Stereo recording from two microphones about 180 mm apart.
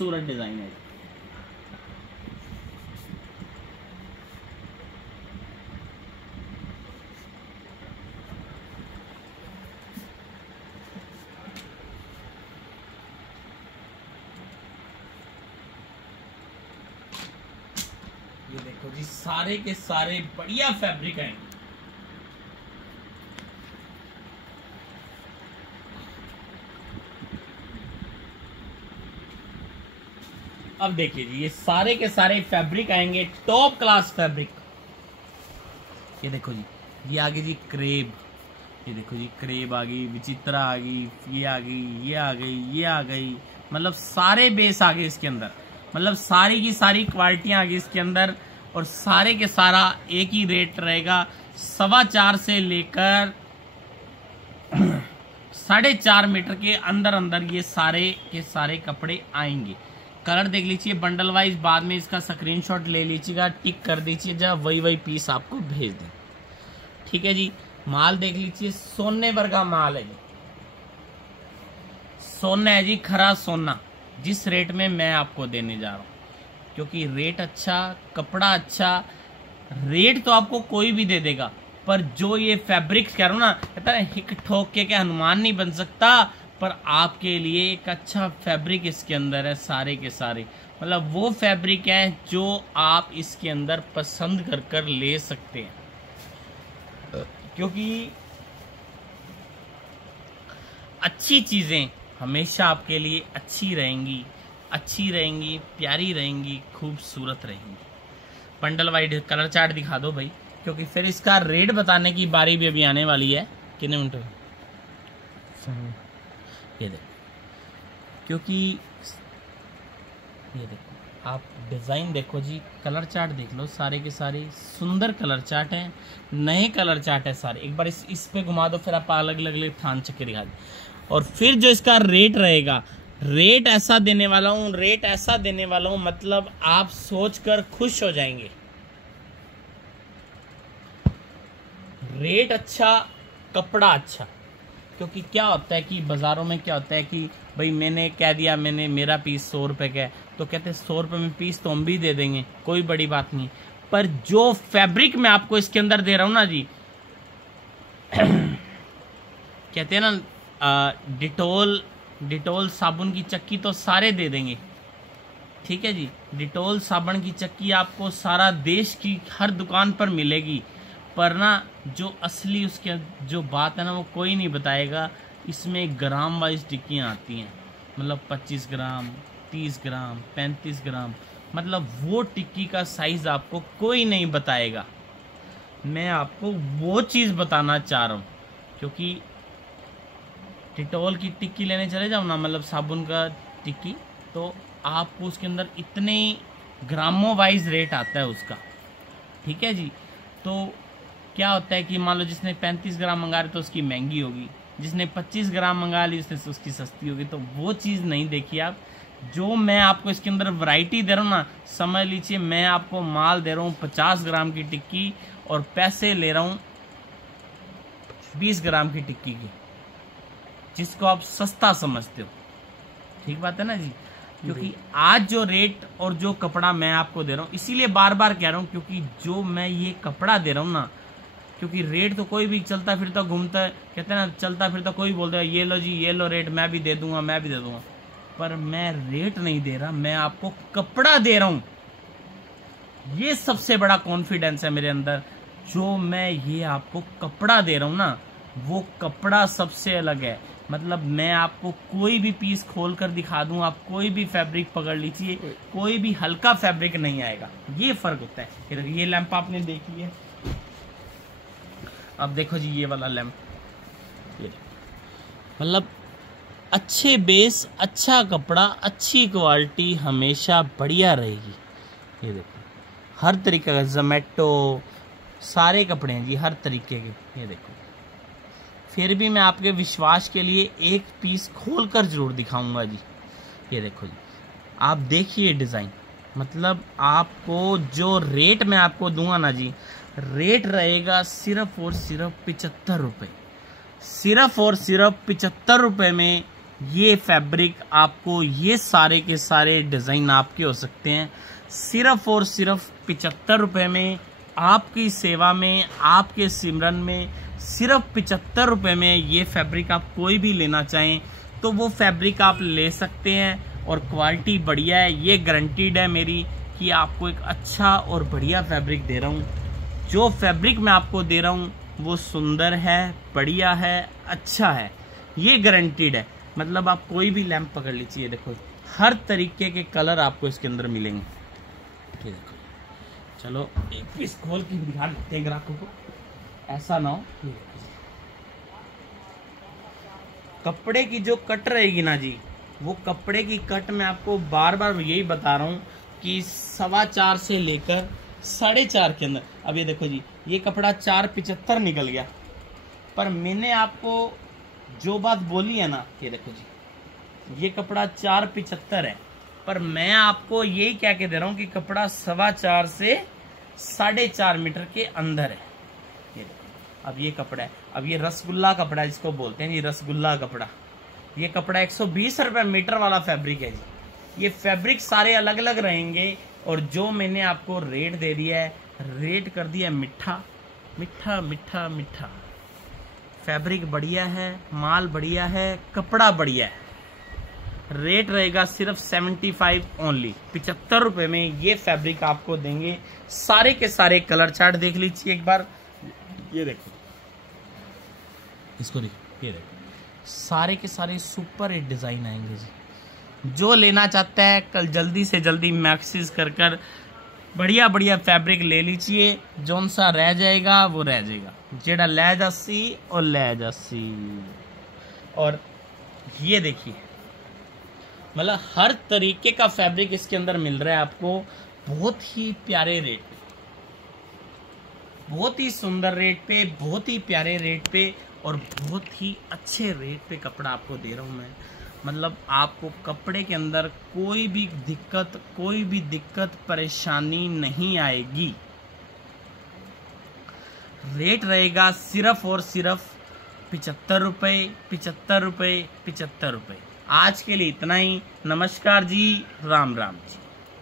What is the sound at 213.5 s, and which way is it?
Speech, 10° right (ahead or behind).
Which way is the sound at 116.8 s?
25° right (ahead or behind).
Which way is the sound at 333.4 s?
30° right (ahead or behind).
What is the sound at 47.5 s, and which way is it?
Speech, 15° right (ahead or behind).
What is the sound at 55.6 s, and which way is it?
Speech, 5° right (ahead or behind).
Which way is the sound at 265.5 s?
30° right (ahead or behind).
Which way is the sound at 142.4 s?
45° right (ahead or behind).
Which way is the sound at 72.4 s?
10° right (ahead or behind).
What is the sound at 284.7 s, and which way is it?
Speech, 20° right (ahead or behind).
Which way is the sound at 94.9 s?
5° right (ahead or behind).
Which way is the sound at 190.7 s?
5° right (ahead or behind).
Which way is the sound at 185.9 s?
5° right (ahead or behind).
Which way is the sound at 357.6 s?
15° right (ahead or behind).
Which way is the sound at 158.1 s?
Centre (ahead or behind).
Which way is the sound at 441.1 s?
15° right (ahead or behind).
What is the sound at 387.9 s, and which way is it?
Speech, 10° right (ahead or behind).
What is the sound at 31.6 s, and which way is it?
Speech, 50° right (ahead or behind).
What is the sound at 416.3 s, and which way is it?
Speech, 15° right (ahead or behind).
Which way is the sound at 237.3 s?
15° right (ahead or behind).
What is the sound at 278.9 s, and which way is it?
Speech, 20° right (ahead or behind).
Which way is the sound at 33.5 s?
30° right (ahead or behind).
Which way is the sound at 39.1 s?
15° right (ahead or behind).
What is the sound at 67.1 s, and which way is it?
Speech, 25° right (ahead or behind).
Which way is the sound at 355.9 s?
20° right (ahead or behind).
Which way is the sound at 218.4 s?
15° right (ahead or behind).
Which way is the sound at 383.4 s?
15° right (ahead or behind).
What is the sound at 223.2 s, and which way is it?
Speech, 10° right (ahead or behind).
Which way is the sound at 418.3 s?
30° right (ahead or behind).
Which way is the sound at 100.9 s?
5° right (ahead or behind).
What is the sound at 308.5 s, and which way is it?
Speech, 10° right (ahead or behind).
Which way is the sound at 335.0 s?
20° right (ahead or behind).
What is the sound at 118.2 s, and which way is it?
Speech, 25° right (ahead or behind).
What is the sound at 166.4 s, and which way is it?
Speech, 5° right (ahead or behind).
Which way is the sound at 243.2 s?
10° right (ahead or behind).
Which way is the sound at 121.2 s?
30° right (ahead or behind).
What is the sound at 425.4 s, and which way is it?
Speech, 15° right (ahead or behind).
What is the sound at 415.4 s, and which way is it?
Speech, 25° right (ahead or behind).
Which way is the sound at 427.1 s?
20° right (ahead or behind).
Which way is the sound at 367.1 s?
10° right (ahead or behind).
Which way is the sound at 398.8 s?
25° right (ahead or behind).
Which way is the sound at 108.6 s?
5° right (ahead or behind).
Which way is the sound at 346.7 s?
15° right (ahead or behind).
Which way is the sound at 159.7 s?
Centre (ahead or behind).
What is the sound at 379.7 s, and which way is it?
Speech, 10° right (ahead or behind).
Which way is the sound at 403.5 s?
20° right (ahead or behind).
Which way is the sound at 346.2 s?
Centre (ahead or behind).